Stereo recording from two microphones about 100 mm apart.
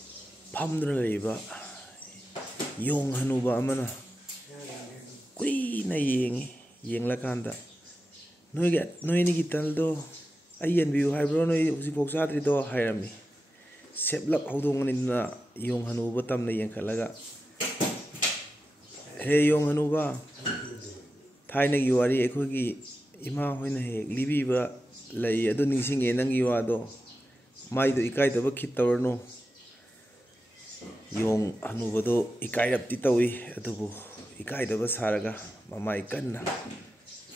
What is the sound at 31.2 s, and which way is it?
Speech, 30° left (ahead or behind).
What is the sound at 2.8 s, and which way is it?
Speech, 15° left (ahead or behind).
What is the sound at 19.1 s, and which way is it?
Speech, 20° left (ahead or behind).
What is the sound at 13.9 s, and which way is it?
Speech, 20° left (ahead or behind).